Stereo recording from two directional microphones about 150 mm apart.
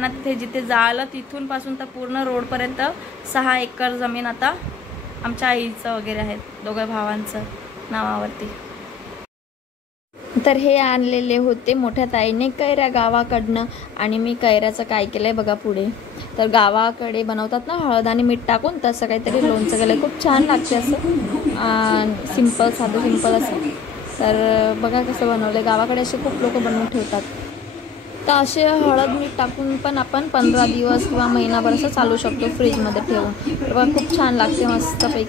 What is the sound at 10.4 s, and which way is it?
A woman's voice, 45° left (ahead or behind).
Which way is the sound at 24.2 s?
35° left (ahead or behind).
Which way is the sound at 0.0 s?
10° right (ahead or behind).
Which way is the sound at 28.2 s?
45° left (ahead or behind).